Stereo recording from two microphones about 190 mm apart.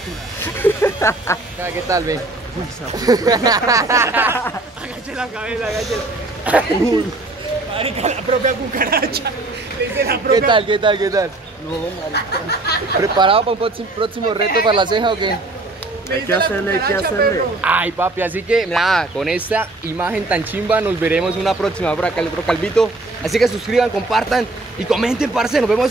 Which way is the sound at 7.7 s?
30° right (ahead or behind).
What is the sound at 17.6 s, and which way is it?
Speech, 10° right (ahead or behind).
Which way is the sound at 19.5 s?
10° right (ahead or behind).